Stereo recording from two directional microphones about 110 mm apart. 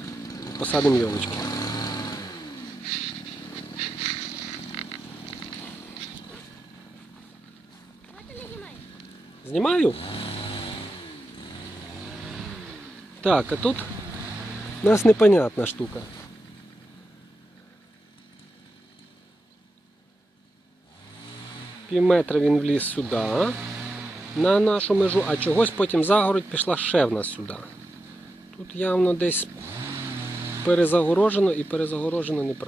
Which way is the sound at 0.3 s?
35° left (ahead or behind).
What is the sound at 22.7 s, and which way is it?
Speech, 10° left (ahead or behind).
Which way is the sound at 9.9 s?
55° left (ahead or behind).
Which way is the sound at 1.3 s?
35° left (ahead or behind).